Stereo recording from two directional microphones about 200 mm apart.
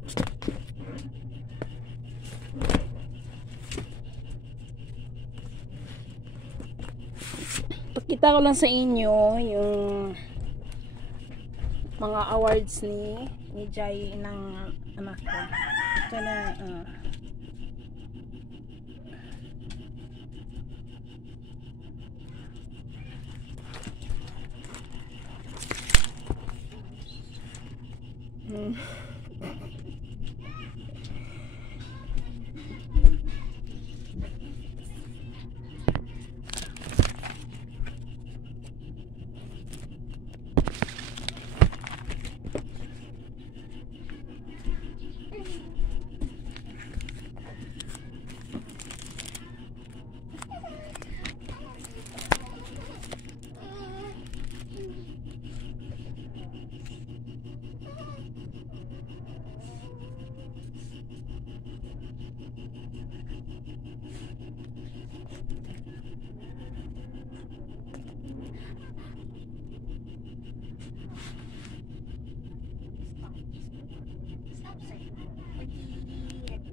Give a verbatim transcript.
Pakita ko lang sa inyo yung mga awards ni ni Jai ng anak ko. Ito na uh, hmm.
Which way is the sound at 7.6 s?
20° right (ahead or behind).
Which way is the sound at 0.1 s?
15° left (ahead or behind).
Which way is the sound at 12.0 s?
15° right (ahead or behind).